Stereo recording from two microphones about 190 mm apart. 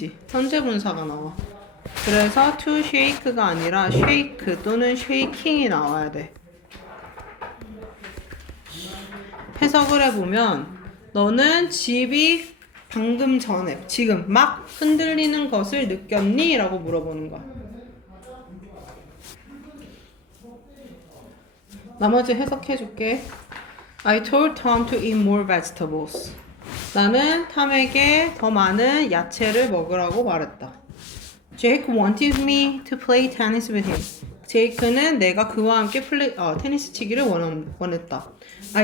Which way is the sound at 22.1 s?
25° left (ahead or behind).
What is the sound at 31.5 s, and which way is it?
Speech, 35° left (ahead or behind).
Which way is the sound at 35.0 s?
35° left (ahead or behind).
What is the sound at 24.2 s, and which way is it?
Speech, 30° left (ahead or behind).